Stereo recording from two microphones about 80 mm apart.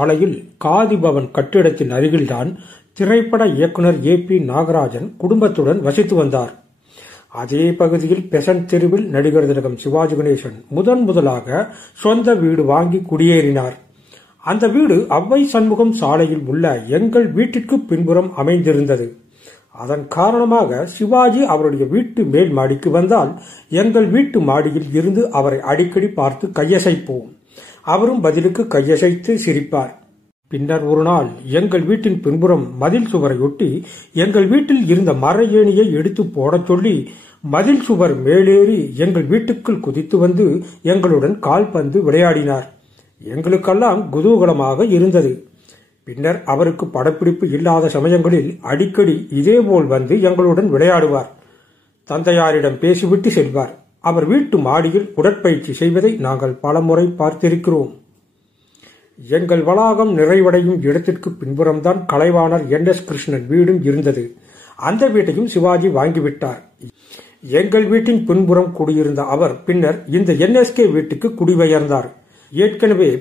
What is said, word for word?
சாலையில் காதி பவன் கட்டிடத்தின் அருகில்தான் திரைப்பட இயக்குனர் ஏ பி நாகராஜன் குடும்பத்துடன் வசித்து வந்தார். அதே பகுதியில் பெசன்ட் தெருவில் நடிகர் திலகம் சிவாஜி கணேசன் முதன் முதலாக சொந்த வீடு வாங்கி குடியேறினார். அந்த வீடு அவ்வை சண்முகம் சாலையில் உள்ள எங்கள் வீட்டிற்கு பின்புறம் அமைந்திருந்தது. அதன் காரணமாக சிவாஜி அவருடைய வீட்டு மேல் மாடிக்கு வந்தால் எங்கள் வீட்டு மாடியில் இருந்து அவரை அடிக்கடி பார்த்து கையசைப்போம். அவரும் பதிலுக்கு கையசைத்து சிரிப்பார். பின்னர் ஒரு நாள் எங்கள் வீட்டின் பின்புறம் மதில் சுவரையொட்டி எங்கள் வீட்டில் இருந்த மர ஏணியை எடுத்து போடச் சொல்லி மதில் சுவர் மேலேறி எங்கள் வீட்டுக்குள் குதித்து வந்து எங்களுடன் கால்பந்து விளையாடினார். எங்களுக்கெல்லாம் குதூகலமாக இருந்தது. பின்னர் அவருக்கு படப்பிடிப்பு இல்லாத சமயங்களில் அடிக்கடி இதேபோல் வந்து எங்களுடன் விளையாடுவார். தந்தையாரிடம் பேசிவிட்டு செல்வார். அவர் வீட்டு மாடியில் உடற்பயிற்சி செய்வதை நாங்கள் பலமுறை பார்த்திருக்கிறோம். எங்கள் வளாகம் நிறைவடையும் இடத்திற்கு பின்புறம்தான் கலைவாணர் என் எஸ் கிருஷ்ணன் வீடும் இருந்தது. அந்த வீட்டையும் சிவாஜி வாங்கிவிட்டார். எங்கள் வீட்டின் பின்புறம் குடியிருந்த அவர் பின்னர் இந்த என் எஸ் கே வீட்டுக்கு குடிபெயர்ந்தார். ஏற்கனவே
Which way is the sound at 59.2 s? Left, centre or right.
Left.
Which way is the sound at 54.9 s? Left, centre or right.
Left.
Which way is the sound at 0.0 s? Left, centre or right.
Left.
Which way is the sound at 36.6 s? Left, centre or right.
Left.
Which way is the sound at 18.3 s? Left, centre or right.
Left.